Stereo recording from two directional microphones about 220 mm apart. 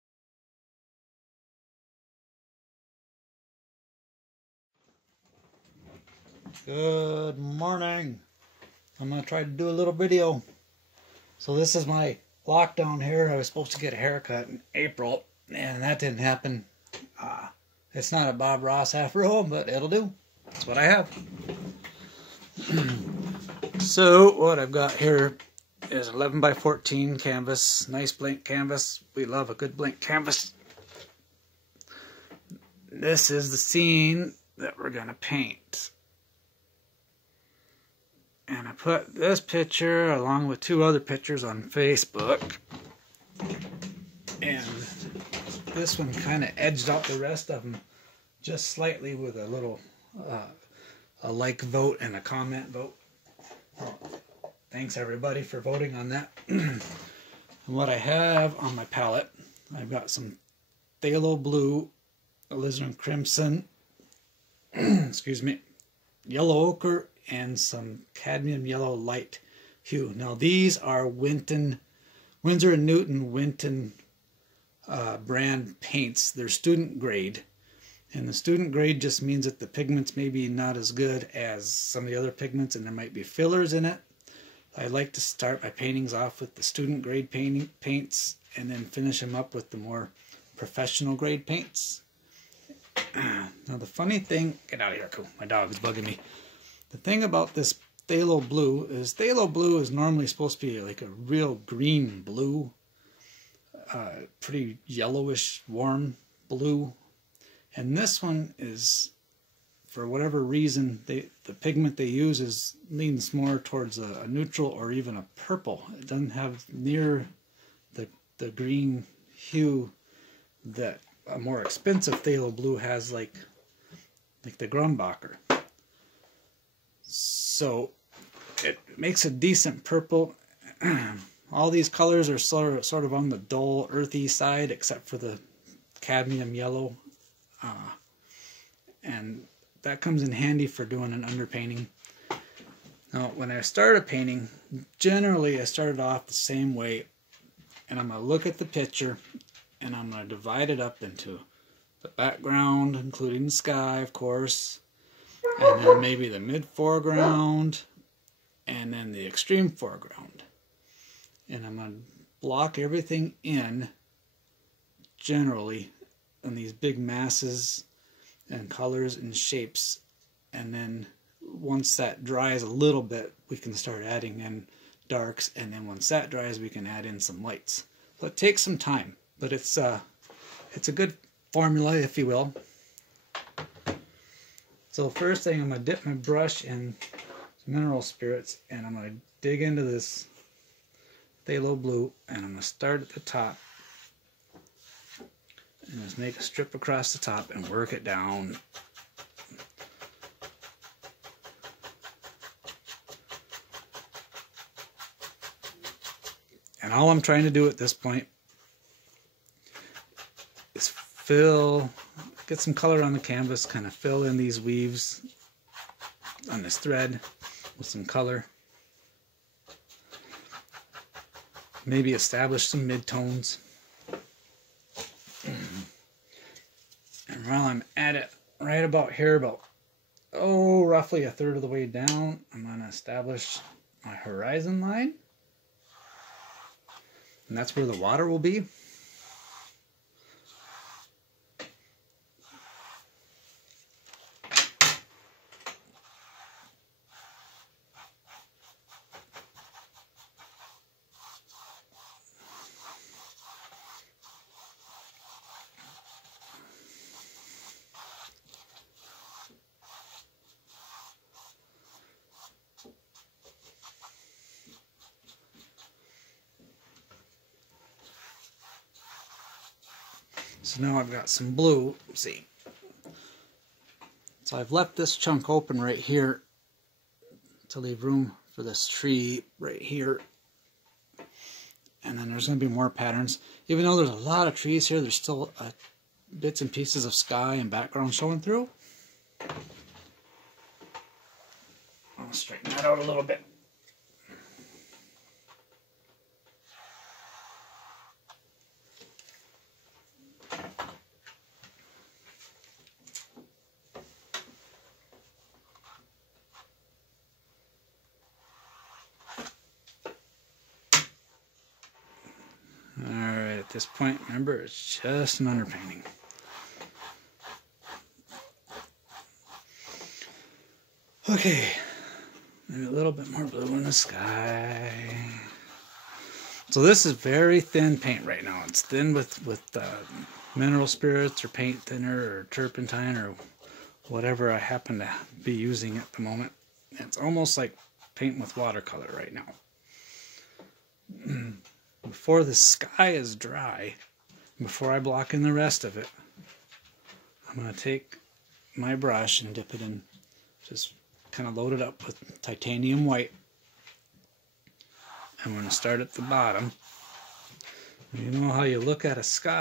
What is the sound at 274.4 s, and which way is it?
Speech, 30° right (ahead or behind).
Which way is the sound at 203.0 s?
15° right (ahead or behind).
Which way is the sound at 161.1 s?
30° right (ahead or behind).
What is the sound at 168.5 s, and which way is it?
Speech, 30° right (ahead or behind).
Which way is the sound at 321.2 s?
35° right (ahead or behind).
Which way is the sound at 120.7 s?
35° right (ahead or behind).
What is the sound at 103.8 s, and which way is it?
Speech, 35° right (ahead or behind).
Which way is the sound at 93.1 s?
35° right (ahead or behind).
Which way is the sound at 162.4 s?
30° right (ahead or behind).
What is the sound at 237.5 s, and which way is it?
Speech, 50° right (ahead or behind).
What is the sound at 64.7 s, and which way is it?
Speech, 40° right (ahead or behind).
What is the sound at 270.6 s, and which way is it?
Speech, 40° right (ahead or behind).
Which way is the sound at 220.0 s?
5° right (ahead or behind).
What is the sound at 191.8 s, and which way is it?
Speech, 50° right (ahead or behind).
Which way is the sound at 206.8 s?
45° right (ahead or behind).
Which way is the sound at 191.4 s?
50° right (ahead or behind).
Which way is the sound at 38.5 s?
5° right (ahead or behind).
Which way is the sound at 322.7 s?
50° right (ahead or behind).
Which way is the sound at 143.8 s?
50° right (ahead or behind).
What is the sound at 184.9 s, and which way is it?
Speech, 50° right (ahead or behind).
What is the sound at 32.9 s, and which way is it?
Speech, 10° right (ahead or behind).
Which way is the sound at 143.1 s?
50° right (ahead or behind).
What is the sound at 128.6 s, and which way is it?
Speech, 40° right (ahead or behind).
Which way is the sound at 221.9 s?
50° right (ahead or behind).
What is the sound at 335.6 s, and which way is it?
Speech, 45° right (ahead or behind).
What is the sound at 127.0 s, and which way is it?
Owl, 35° right (ahead or behind).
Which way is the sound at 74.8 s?
35° right (ahead or behind).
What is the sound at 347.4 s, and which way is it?
Speech, 45° right (ahead or behind).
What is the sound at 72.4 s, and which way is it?
Speech, 35° right (ahead or behind).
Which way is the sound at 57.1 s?
35° right (ahead or behind).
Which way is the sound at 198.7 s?
5° right (ahead or behind).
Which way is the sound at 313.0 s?
50° right (ahead or behind).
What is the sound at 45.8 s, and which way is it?
Speech, 40° right (ahead or behind).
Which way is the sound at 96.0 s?
30° right (ahead or behind).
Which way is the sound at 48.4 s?
45° right (ahead or behind).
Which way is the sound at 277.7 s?
20° right (ahead or behind).